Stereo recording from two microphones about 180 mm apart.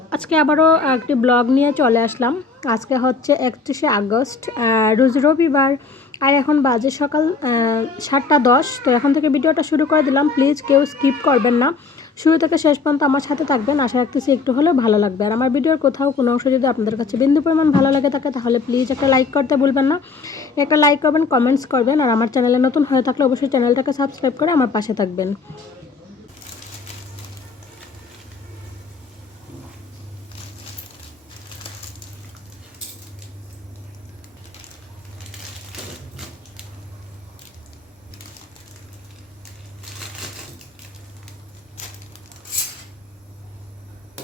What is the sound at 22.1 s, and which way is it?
A woman's voice, 20° left (ahead or behind).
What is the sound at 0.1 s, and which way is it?
Speech, 5° left (ahead or behind).